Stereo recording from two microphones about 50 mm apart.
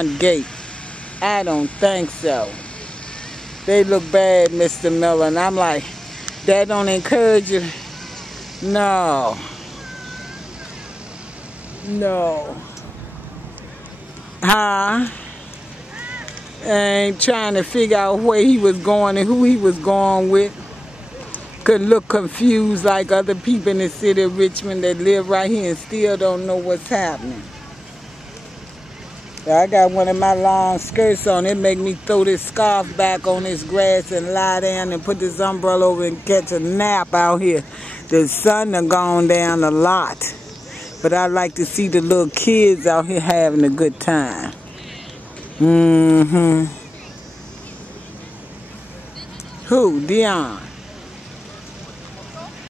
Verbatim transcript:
gate. I don't think so. They look bad, Mister Miller. And I'm like, that don't encourage you? No. No. Huh? And trying to figure out where he was going and who he was going with. Could look confused like other people in the city of Richmond that live right here and still don't know what's happening. I got one of my long skirts on. It make me throw this scarf back on this grass and lie down and put this umbrella over and catch a nap out here. The sun done gone down a lot. But I like to see the little kids out here having a good time. Mm-hmm. Who? Dion.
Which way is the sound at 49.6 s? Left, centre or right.
Left.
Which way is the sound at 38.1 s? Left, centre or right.
Left.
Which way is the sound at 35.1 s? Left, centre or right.
Left.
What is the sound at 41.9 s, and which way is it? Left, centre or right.
Speech, left.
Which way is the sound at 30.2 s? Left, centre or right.
Left.